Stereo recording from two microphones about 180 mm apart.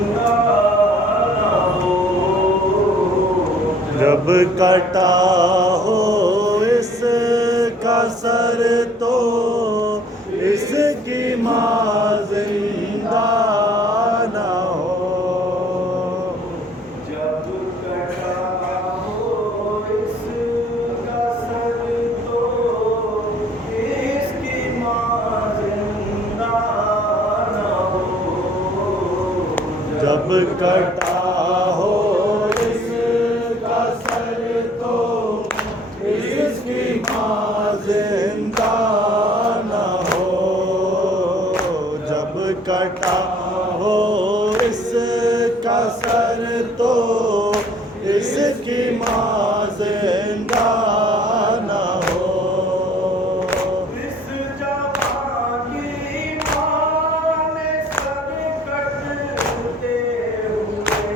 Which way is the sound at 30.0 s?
20° right (ahead or behind).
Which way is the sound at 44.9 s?
20° right (ahead or behind).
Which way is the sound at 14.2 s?
20° right (ahead or behind).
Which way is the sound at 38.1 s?
20° right (ahead or behind).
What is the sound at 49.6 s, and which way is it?
Mantra, 20° right (ahead or behind).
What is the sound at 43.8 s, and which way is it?
Chant, 25° right (ahead or behind).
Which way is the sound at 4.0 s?
15° right (ahead or behind).